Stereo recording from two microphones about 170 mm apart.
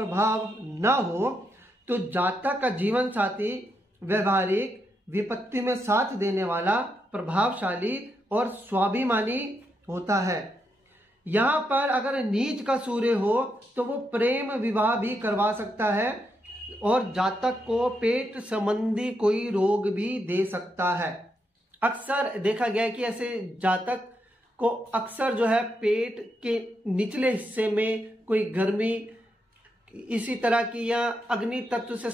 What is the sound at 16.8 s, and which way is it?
Speech, 5° right (ahead or behind).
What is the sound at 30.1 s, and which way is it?
Speech, 10° right (ahead or behind).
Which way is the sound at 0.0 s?
15° right (ahead or behind).